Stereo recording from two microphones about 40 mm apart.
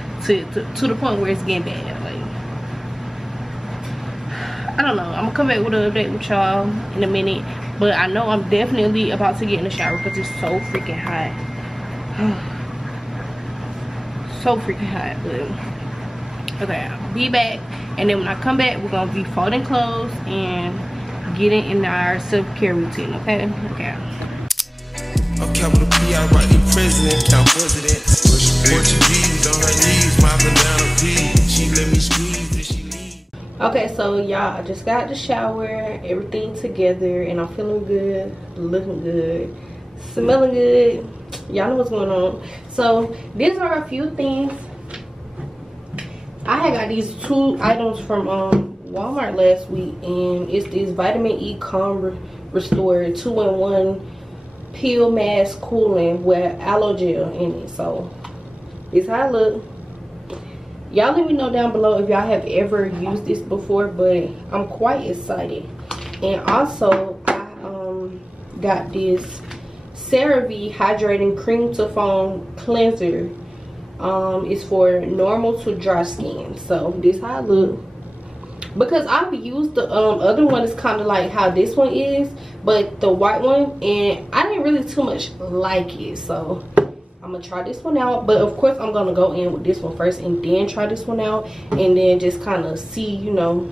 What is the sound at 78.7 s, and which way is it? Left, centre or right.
A woman's voice, centre.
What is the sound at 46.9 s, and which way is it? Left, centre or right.
A woman's voice, centre.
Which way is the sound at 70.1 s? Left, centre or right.
Centre.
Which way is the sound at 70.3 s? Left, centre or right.
Centre.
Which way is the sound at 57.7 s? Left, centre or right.
Centre.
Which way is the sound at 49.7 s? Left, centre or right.
Centre.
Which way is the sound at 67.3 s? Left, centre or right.
Centre.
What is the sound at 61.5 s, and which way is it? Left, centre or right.
A woman's voice, centre.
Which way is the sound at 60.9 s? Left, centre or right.
Centre.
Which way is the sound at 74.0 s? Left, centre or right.
Centre.